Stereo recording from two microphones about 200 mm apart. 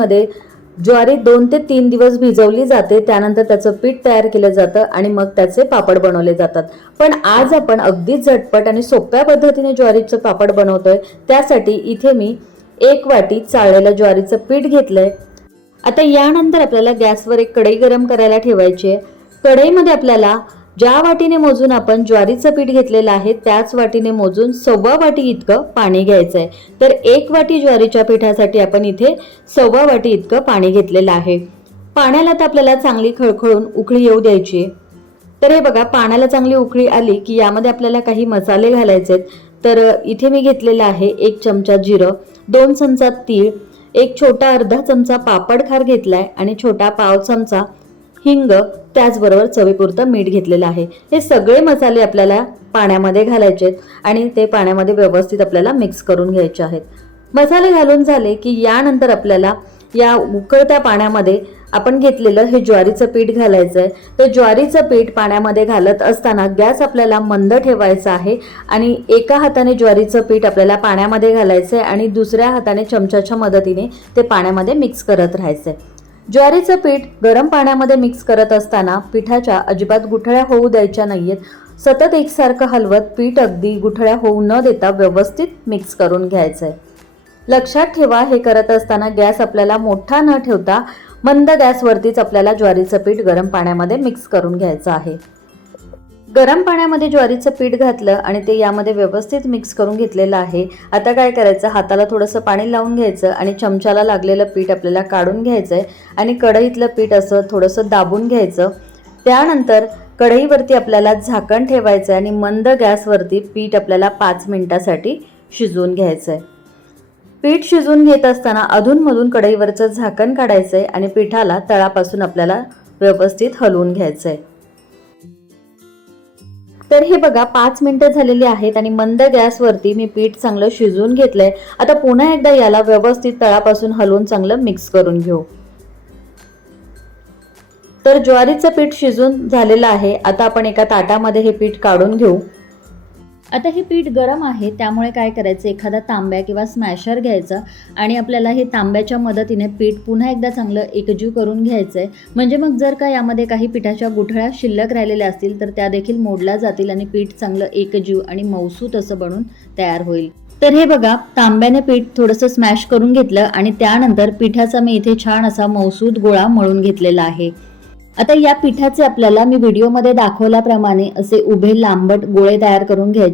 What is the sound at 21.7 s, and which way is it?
Speech, 30° left (ahead or behind).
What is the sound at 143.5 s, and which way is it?
A woman's voice, 35° left (ahead or behind).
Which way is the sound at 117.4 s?
10° left (ahead or behind).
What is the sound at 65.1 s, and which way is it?
A woman's voice, 25° left (ahead or behind).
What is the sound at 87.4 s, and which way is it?
A woman's voice, 20° left (ahead or behind).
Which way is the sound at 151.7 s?
30° left (ahead or behind).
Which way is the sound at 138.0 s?
15° left (ahead or behind).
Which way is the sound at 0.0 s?
25° left (ahead or behind).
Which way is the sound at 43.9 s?
30° left (ahead or behind).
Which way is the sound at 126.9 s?
20° left (ahead or behind).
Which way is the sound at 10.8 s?
25° left (ahead or behind).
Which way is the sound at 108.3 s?
15° left (ahead or behind).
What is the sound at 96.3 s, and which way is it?
A woman's voice, 15° left (ahead or behind).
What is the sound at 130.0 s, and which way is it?
Speech, 15° left (ahead or behind).